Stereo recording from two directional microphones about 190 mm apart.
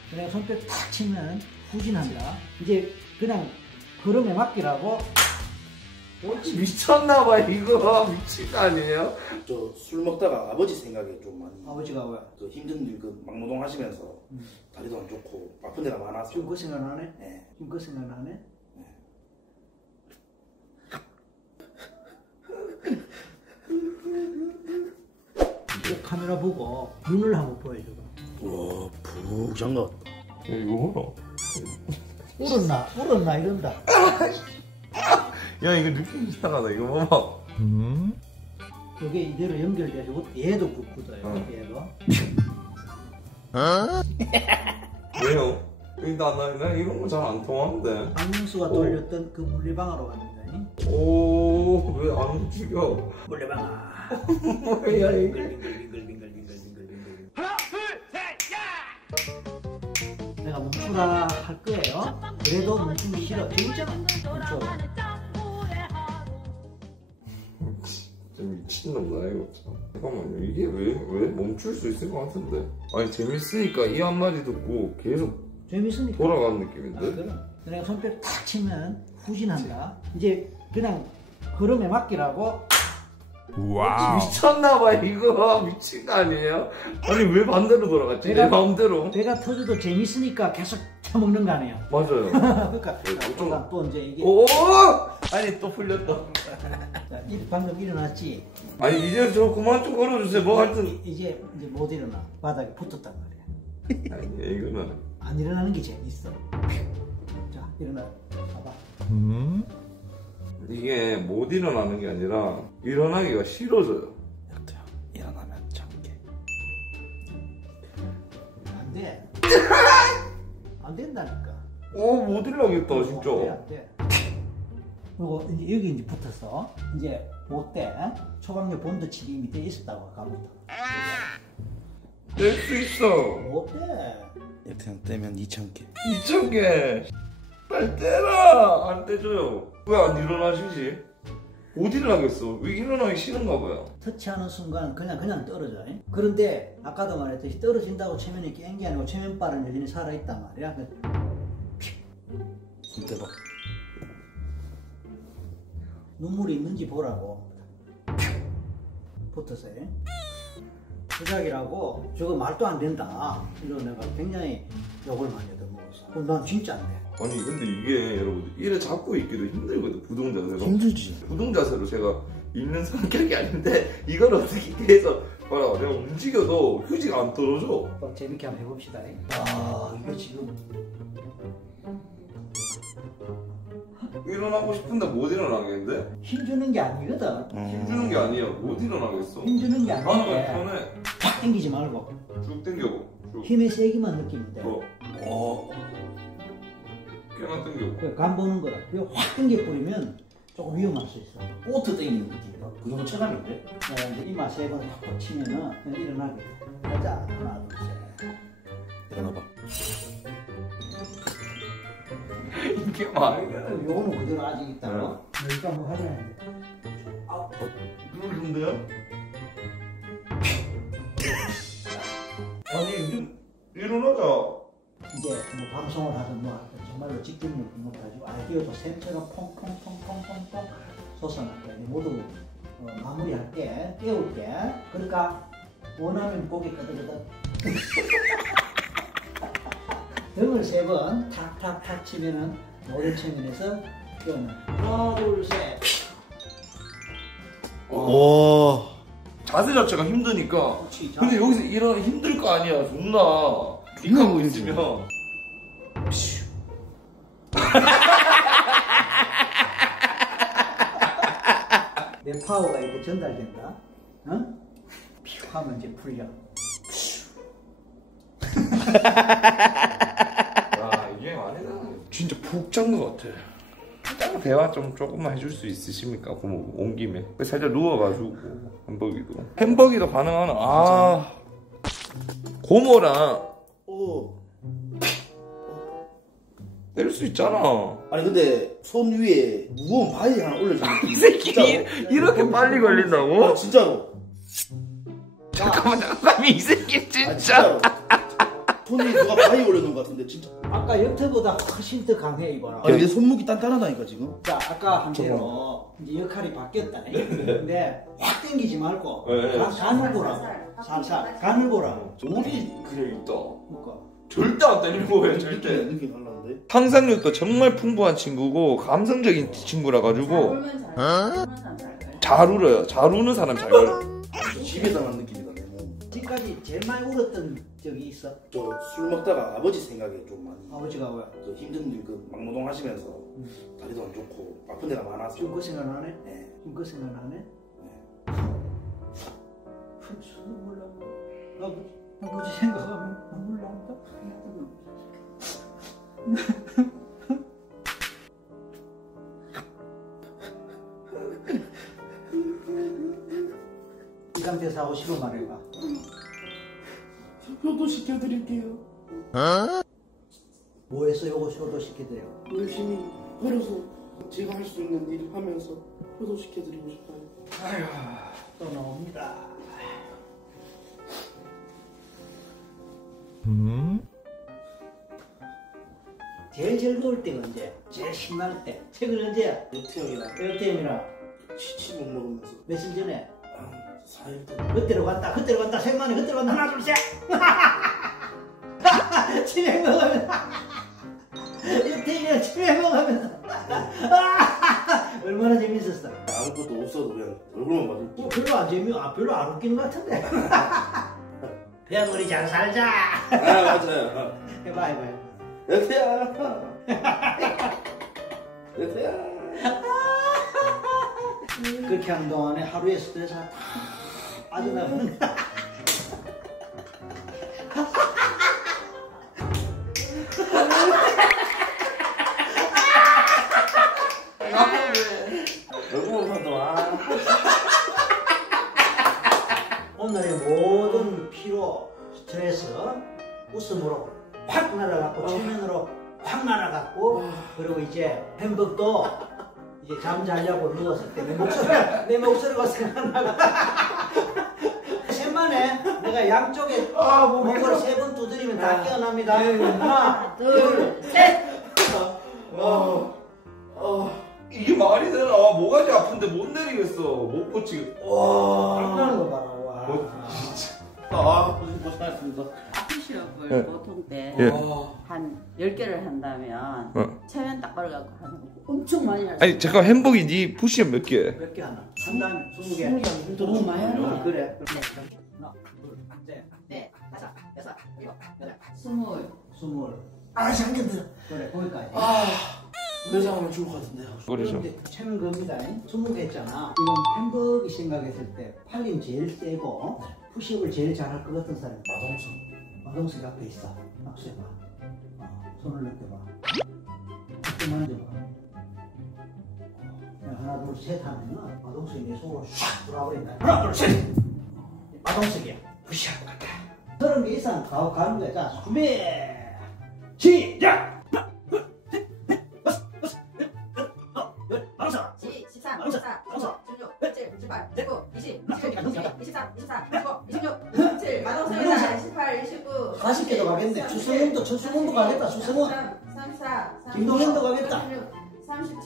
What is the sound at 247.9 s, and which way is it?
Music, centre (ahead or behind).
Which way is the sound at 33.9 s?
25° left (ahead or behind).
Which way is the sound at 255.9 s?
Centre (ahead or behind).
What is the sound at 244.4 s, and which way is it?
Music, centre (ahead or behind).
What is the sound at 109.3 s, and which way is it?
Speech, centre (ahead or behind).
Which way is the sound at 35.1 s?
20° left (ahead or behind).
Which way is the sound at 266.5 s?
Centre (ahead or behind).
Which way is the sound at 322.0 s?
5° left (ahead or behind).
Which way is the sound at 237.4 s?
Centre (ahead or behind).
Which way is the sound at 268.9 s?
5° left (ahead or behind).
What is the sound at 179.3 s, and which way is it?
Music, centre (ahead or behind).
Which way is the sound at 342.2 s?
Centre (ahead or behind).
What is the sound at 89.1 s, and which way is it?
Speech, 5° right (ahead or behind).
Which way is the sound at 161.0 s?
Centre (ahead or behind).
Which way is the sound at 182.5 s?
Centre (ahead or behind).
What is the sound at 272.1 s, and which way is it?
Speech, 5° right (ahead or behind).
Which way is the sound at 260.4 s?
15° left (ahead or behind).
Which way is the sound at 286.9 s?
5° right (ahead or behind).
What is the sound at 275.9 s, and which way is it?
Speech, centre (ahead or behind).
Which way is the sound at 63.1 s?
5° right (ahead or behind).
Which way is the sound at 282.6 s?
Centre (ahead or behind).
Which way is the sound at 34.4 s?
Centre (ahead or behind).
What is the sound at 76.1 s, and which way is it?
A man's voice, 10° left (ahead or behind).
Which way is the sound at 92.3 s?
10° right (ahead or behind).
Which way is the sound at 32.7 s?
5° right (ahead or behind).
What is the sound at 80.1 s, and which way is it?
Speech, 10° right (ahead or behind).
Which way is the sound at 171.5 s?
15° left (ahead or behind).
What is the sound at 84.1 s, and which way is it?
A man's voice, 10° left (ahead or behind).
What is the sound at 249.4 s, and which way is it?
Speech, 10° left (ahead or behind).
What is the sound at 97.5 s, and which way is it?
Speech, 20° right (ahead or behind).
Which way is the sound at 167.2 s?
Centre (ahead or behind).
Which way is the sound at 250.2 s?
15° right (ahead or behind).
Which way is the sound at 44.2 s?
10° right (ahead or behind).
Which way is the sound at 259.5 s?
Centre (ahead or behind).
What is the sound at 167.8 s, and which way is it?
Speech, 15° left (ahead or behind).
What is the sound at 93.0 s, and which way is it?
Speech, centre (ahead or behind).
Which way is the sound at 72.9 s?
15° left (ahead or behind).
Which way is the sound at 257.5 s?
10° left (ahead or behind).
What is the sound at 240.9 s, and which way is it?
Speech, 25° right (ahead or behind).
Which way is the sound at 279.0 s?
5° right (ahead or behind).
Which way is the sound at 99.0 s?
10° left (ahead or behind).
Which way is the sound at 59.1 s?
15° right (ahead or behind).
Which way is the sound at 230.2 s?
Centre (ahead or behind).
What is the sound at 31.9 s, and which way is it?
Dog, 20° left (ahead or behind).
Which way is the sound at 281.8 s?
Centre (ahead or behind).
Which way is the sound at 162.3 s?
10° right (ahead or behind).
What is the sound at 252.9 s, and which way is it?
Speech, 5° right (ahead or behind).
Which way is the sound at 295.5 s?
10° right (ahead or behind).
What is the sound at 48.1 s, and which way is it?
Speech, centre (ahead or behind).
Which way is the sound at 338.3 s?
Centre (ahead or behind).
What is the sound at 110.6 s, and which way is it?
Speech, 10° left (ahead or behind).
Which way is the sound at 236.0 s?
Centre (ahead or behind).